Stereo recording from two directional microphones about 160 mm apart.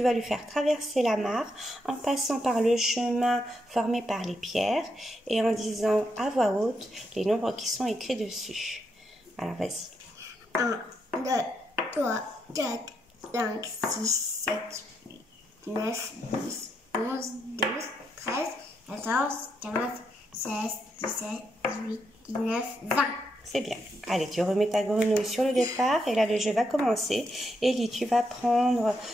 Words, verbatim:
Tu vas lui faire traverser la mare en passant par le chemin formé par les pierres et en disant à voix haute les nombres qui sont écrits dessus. Alors vas-y. un, deux, trois, quatre, cinq, six, sept, huit, neuf, dix, onze, douze, treize, quatorze, quinze, seize, dix-sept, dix-huit, dix-neuf, vingt. C'est bien. Allez, tu remets ta grenouille sur le départ et là le jeu va commencer. Ellie, tu vas prendre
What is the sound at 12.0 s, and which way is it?
A child's voice, 20° right (ahead or behind).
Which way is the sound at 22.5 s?
5° right (ahead or behind).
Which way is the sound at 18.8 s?
15° right (ahead or behind).